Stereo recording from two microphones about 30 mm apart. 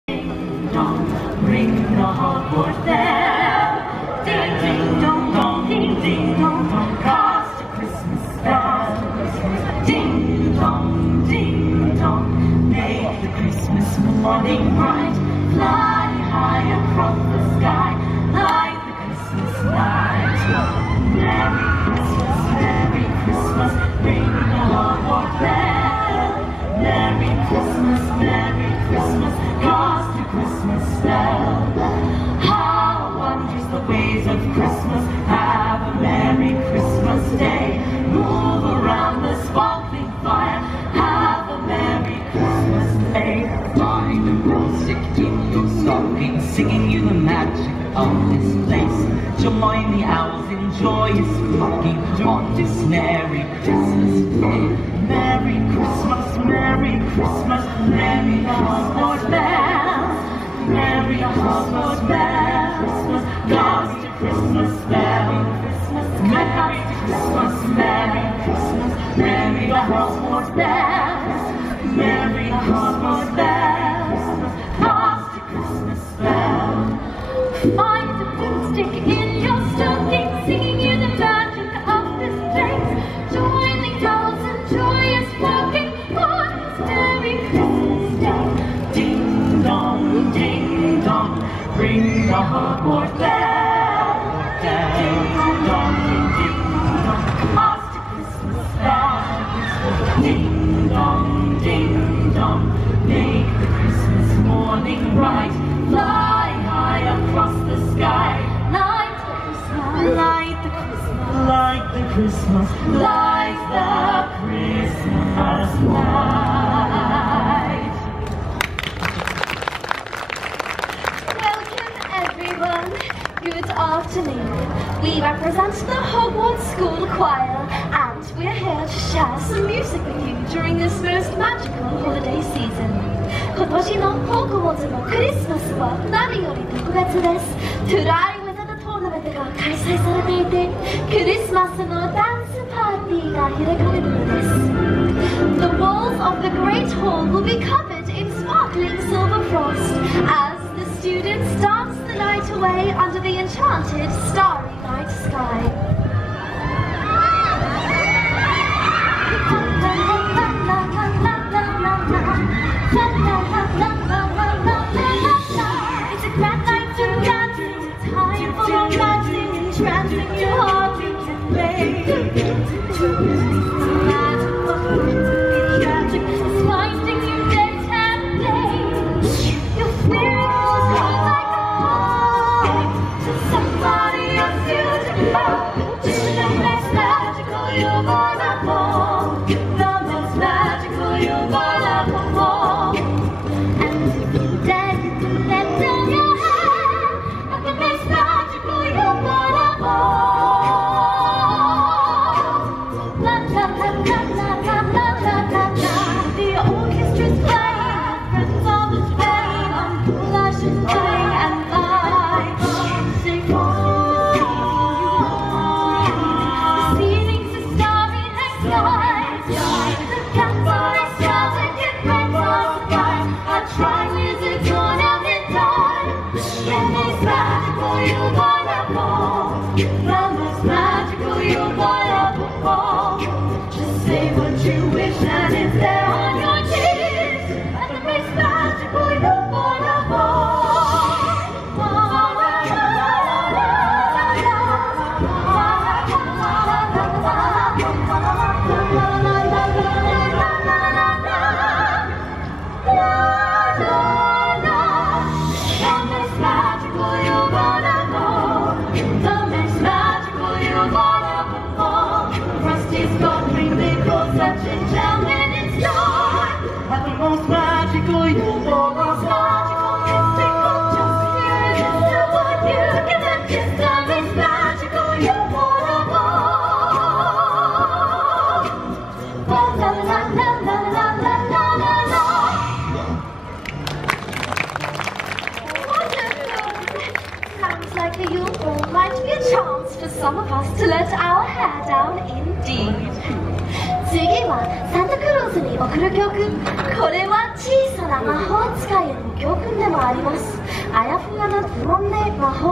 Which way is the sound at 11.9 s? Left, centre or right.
Centre.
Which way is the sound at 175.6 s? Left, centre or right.
Centre.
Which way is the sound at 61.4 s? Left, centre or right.
Centre.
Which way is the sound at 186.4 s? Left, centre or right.
Centre.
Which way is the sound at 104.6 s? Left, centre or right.
Centre.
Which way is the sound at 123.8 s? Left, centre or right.
Centre.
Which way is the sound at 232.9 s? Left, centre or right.
Centre.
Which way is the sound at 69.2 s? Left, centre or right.
Centre.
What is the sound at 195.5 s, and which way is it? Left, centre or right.
Music, centre.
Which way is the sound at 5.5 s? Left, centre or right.
Centre.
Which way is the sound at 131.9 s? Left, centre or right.
Centre.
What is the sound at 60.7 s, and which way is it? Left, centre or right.
Speech, centre.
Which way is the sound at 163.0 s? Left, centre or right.
Right.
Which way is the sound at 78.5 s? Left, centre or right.
Centre.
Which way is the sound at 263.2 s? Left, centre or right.
Centre.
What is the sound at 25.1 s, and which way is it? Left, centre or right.
Music, centre.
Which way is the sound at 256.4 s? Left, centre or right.
Centre.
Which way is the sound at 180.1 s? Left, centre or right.
Centre.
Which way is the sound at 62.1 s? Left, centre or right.
Centre.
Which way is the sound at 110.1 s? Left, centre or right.
Centre.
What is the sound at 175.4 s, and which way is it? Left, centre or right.
Music, centre.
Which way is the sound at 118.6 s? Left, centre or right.
Centre.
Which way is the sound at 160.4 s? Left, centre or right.
Centre.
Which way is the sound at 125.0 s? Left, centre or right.
Centre.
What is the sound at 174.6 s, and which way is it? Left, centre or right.
Music, centre.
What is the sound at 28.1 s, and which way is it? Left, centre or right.
Music, centre.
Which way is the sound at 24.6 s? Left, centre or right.
Centre.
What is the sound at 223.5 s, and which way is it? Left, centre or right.
Music, centre.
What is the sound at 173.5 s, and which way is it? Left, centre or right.
Music, centre.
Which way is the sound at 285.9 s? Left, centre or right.
Centre.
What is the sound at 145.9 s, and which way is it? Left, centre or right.
A woman's voice, centre.